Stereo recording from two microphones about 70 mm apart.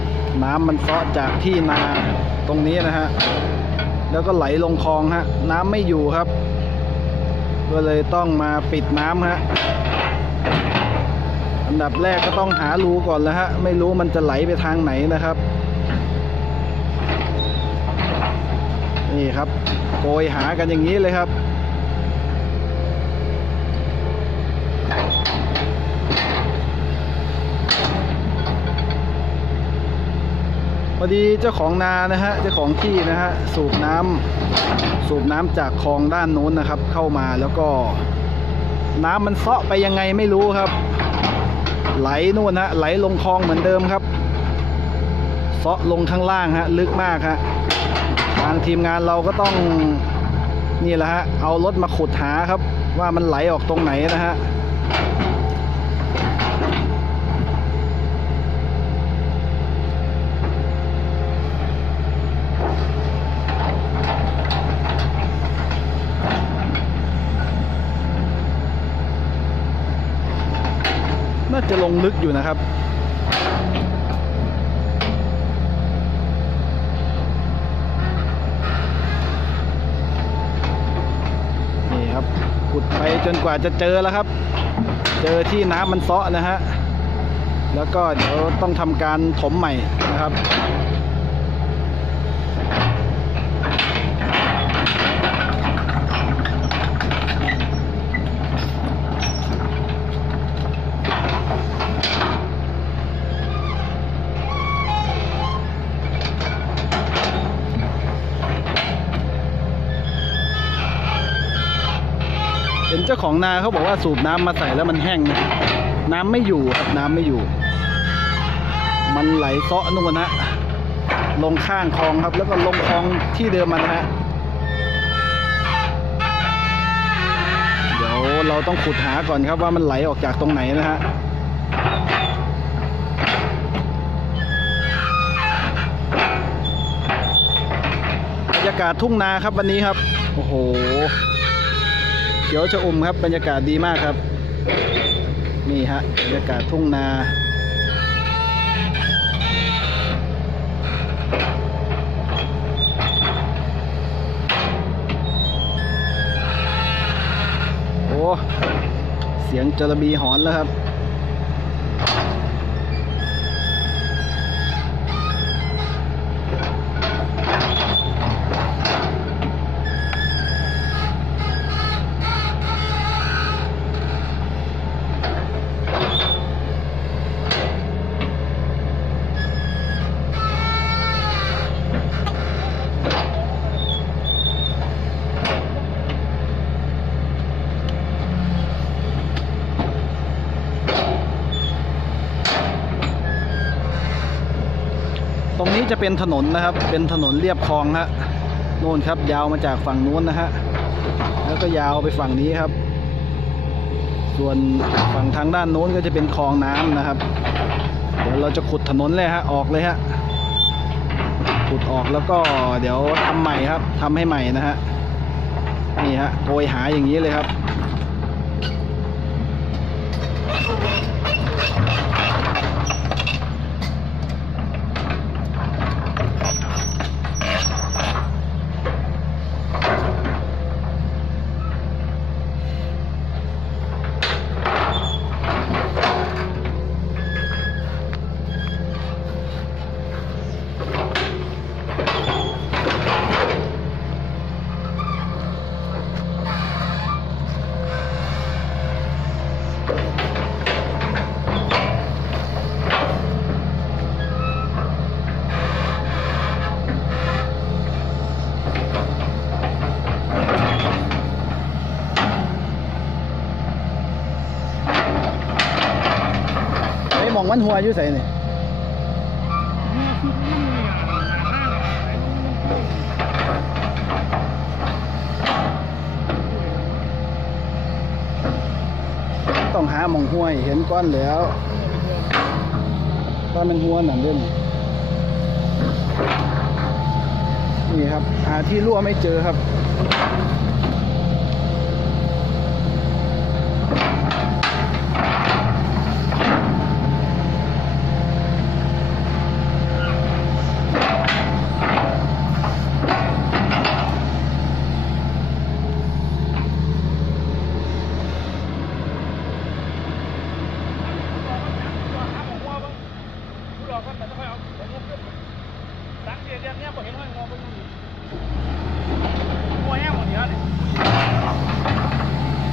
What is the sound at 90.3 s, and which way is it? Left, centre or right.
Speech, right.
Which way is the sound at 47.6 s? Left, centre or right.
Centre.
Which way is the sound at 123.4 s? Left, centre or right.
Centre.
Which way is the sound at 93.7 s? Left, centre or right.
Centre.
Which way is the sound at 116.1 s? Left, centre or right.
Centre.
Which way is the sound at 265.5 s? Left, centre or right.
Centre.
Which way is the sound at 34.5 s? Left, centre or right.
Right.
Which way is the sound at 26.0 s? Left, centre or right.
Right.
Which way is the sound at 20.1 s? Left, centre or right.
Centre.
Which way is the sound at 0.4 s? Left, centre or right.
Centre.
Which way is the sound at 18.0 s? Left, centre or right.
Right.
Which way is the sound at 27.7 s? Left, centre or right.
Right.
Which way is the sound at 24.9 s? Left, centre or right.
Right.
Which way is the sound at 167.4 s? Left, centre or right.
Right.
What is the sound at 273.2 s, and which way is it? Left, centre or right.
Wood, centre.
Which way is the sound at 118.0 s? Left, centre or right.
Centre.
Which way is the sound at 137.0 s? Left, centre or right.
Centre.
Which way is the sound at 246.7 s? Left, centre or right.
Right.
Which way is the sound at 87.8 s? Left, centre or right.
Centre.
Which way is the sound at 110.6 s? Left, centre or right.
Right.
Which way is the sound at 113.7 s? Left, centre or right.
Centre.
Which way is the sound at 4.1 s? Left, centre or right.
Centre.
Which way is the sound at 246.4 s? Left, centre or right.
Right.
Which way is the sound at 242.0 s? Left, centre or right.
Centre.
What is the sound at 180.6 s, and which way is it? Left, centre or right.
Baby cry, right.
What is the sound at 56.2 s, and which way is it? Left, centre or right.
Train, right.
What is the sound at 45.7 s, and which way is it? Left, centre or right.
Speech, centre.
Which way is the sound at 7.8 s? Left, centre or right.
Centre.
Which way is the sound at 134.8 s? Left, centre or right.
Centre.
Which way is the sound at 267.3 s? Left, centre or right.
Right.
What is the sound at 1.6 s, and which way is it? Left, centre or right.
Speech, right.